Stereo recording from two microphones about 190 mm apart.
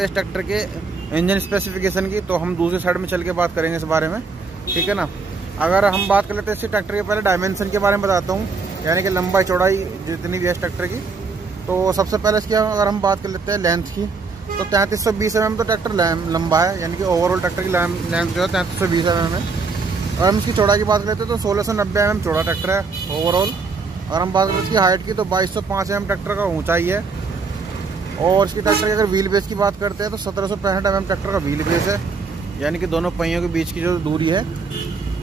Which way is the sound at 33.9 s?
25° right (ahead or behind).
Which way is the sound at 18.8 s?
20° right (ahead or behind).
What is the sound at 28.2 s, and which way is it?
Speech, 20° right (ahead or behind).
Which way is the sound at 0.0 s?
Centre (ahead or behind).